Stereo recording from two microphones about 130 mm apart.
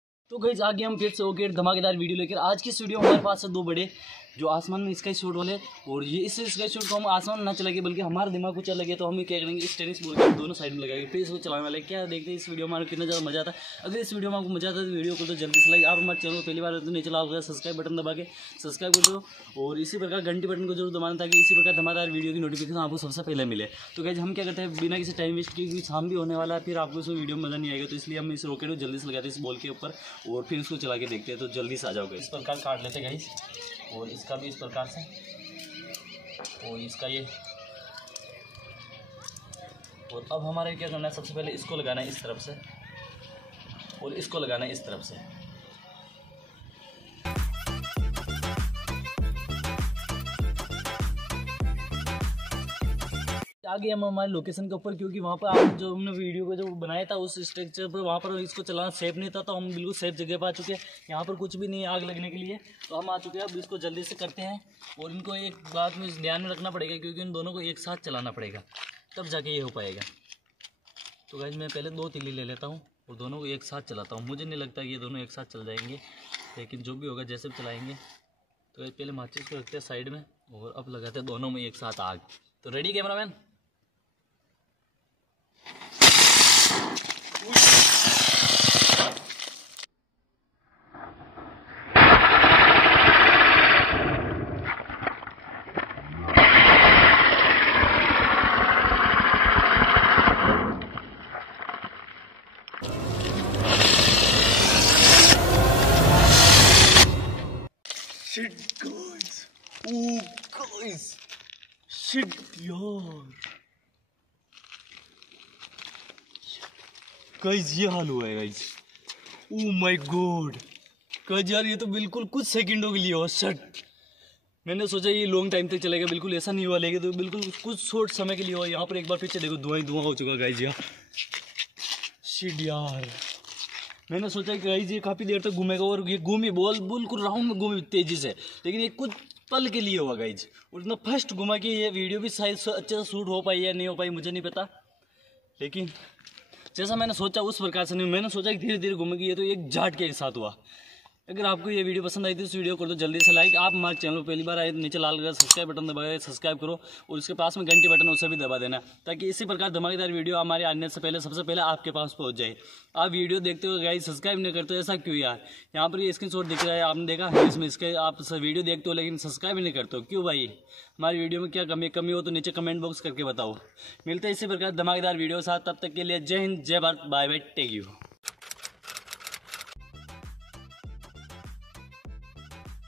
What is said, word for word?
तो गाइस आगे हम फिर से ओके धमाकेदार वीडियो लेकर आज की इस वीडियो में हमारे पास है दो बड़े जो आसमान में स्काई शॉट वाले, और ये इस स्काई शॉट को हम आसमान ना चलाएंगे बल्कि हमारा दिमाग को चल लगे तो हम क्या करेंगे इस टेनिस बॉल को दोनों साइड में लगाएंगे फिर इसको चलाने वाले। क्या देखते हैं इस वीडियो में कितना ज़्यादा मजा आता है। अगर इस वीडियो में आपको मजा आता है तो वीडियो को तो जल्दी से लाइक, आप हमारे चैनल को पहली बार तो नहीं चला होगा सब्सक्राइब बटन दबा के सब्सक्राइब कर दो और इसी प्रकार घंटी बटन को जरूर दबाना ताकि इसी प्रकार धमाकेदार वीडियो की नोटिफिकेशन आपको सबसे पहले मिले। तो गाइस हम क्या करते हैं बिना किसी टाइम वेस्ट किए शाम भी होने वाला है, फिर आपको इस वीडियो में मजा नहीं आएगा, तो इसलिए हम इस रॉकेट को जल्दी से लगाते हैं इस बॉल के ऊपर और फिर उसको चला के देखते हैं। तो जल्दी से आ जाओगे इस प्रकार काट लेते हैं गाइस, और इसका भी इस प्रकार से, और इसका ये, और अब हमारे क्या करना है सबसे पहले इसको लगाना है इस तरफ से और इसको लगाना है इस तरफ से। आगे हम हमारे लोकेशन के ऊपर, क्योंकि वहाँ पर आप जो हमने वीडियो को जो बनाया था उस स्ट्रक्चर पर वहाँ पर इसको चलाना सेफ नहीं था, तो हम बिल्कुल सेफ जगह पर आ चुके हैं। यहाँ पर कुछ भी नहीं है आग लगने के लिए, तो हम आ चुके हैं। अब इसको जल्दी से करते हैं और इनको एक बात में ध्यान में रखना पड़ेगा क्योंकि इन दोनों को एक साथ चलाना पड़ेगा तब जाके ये हो पाएगा। तो गाइस मैं पहले दो तीली ले लेता हूँ और दोनों को एक साथ चलाता हूँ। मुझे नहीं लगता कि ये दोनों एक साथ चल जाएंगे, लेकिन जो भी होगा जैसे भी चलाएँगे। तो पहले माचिस को रखते हैं साइड में और अब लगाते हैं दोनों में एक साथ आग। तो ready cameraman? Shit guys, oh guys, shit यार, गाइस ये हाल हुआ है guys, oh my god, guys यार ये तो बिल्कुल कुछ सेकंडों के लिए हुआ शट। मैंने सोचा ये लॉन्ग टाइम तक चलेगा, बिल्कुल ऐसा नहीं हुआ, लेकिन तो बिल्कुल कुछ शॉर्ट समय के लिए हुआ। यहाँ पर एक बार पीछे देखो धुआं धुआं हो चुका गाइस यार, शिट यार। मैंने सोचा कि गाइस ये काफ़ी देर तक घूमेगा और ये घूमी बॉल बिल्कुल राउंड में घूमी तेज़ी से, लेकिन ये कुछ पल के लिए हुआ गाइस, और इतना फर्स्ट घुमा कि ये वीडियो भी शायद अच्छे से शूट हो पाई या नहीं हो पाई मुझे नहीं पता, लेकिन जैसा मैंने सोचा उस प्रकार से नहीं। मैंने सोचा कि धीरे धीरे घूमेगी, ये तो एक झाट के साथ हुआ। अगर आपको ये वीडियो पसंद आई तो इस वीडियो को तो जल्दी से लाइक, आप हमारे चैनल पर पहली बार आए तो नीचे लाल कलर सब्सक्राइब बटन दबा सब्सक्राइब करो और उसके पास में घंटी बटन उसे भी दबा देना ताकि इसी प्रकार धमाकेदार वीडियो हमारे आने से पहले सबसे पहले आपके पास पहुंच जाए। आप वीडियो देखते हो गाइस सब्सक्राइब नहीं करते हो, ऐसा क्यों यार? यहाँ पर ये स्क्रीनशॉट दिख रहा है, आपने देखा इसमें, इसके आप वीडियो देखते हो लेकिन सब्सक्राइब नहीं करते हो, क्यों भाई? हमारी वीडियो में क्या कमी कमी हो तो नीचे कमेंट बॉक्स करके बताओ। मिलते हैं इसी प्रकार धमाकेदार वीडियो के साथ, तब तक के लिए जय हिंद, जय Bharat, bye bye, take you.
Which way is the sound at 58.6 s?
10° right (ahead or behind).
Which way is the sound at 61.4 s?
50° right (ahead or behind).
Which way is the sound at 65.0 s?
50° right (ahead or behind).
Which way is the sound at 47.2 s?
Centre (ahead or behind).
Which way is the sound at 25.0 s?
55° right (ahead or behind).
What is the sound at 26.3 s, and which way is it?
A man's voice, 5° right (ahead or behind).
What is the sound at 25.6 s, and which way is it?
Speech, 75° right (ahead or behind).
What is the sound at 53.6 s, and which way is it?
Speech, 50° right (ahead or behind).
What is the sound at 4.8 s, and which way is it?
Speech, 55° right (ahead or behind).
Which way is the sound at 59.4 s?
50° right (ahead or behind).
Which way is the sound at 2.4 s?
50° right (ahead or behind).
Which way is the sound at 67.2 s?
50° right (ahead or behind).